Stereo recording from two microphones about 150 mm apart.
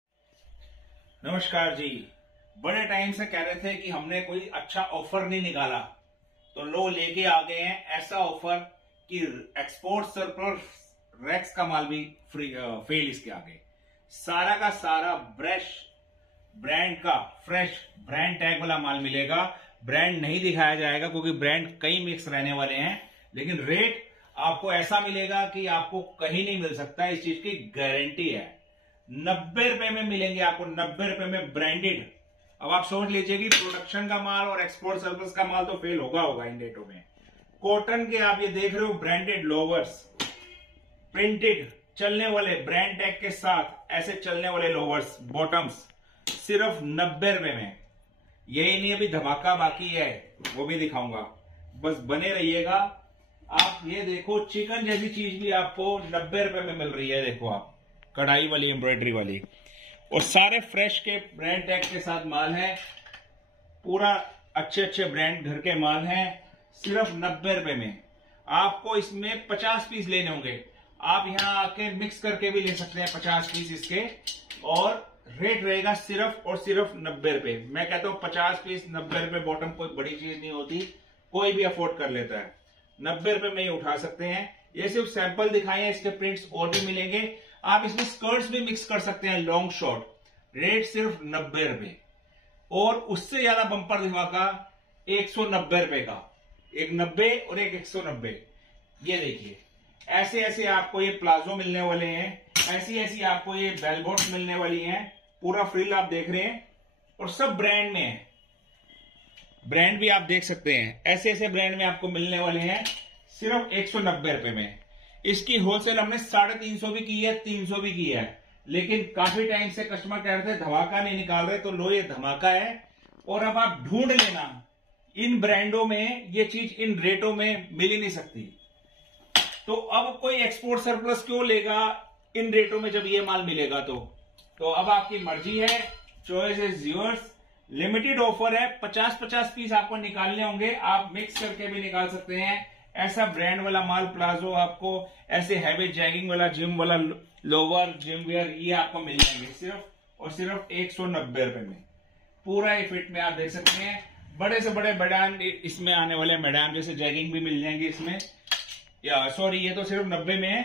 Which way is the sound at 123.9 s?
15° right (ahead or behind).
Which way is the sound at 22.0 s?
15° right (ahead or behind).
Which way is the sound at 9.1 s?
Centre (ahead or behind).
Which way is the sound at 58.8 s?
55° right (ahead or behind).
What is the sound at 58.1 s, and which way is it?
A man's voice, 30° right (ahead or behind).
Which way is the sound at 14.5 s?
Centre (ahead or behind).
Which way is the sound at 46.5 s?
15° right (ahead or behind).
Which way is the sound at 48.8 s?
15° right (ahead or behind).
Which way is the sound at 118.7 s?
20° right (ahead or behind).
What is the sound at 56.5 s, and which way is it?
A man's voice, 10° right (ahead or behind).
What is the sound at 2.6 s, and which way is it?
A man's voice, 10° right (ahead or behind).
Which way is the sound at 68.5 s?
Centre (ahead or behind).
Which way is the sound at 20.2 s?
25° right (ahead or behind).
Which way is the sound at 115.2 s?
50° right (ahead or behind).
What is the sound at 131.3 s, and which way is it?
A man's voice, 25° right (ahead or behind).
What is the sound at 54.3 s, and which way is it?
A man's voice, 15° right (ahead or behind).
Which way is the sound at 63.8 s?
5° right (ahead or behind).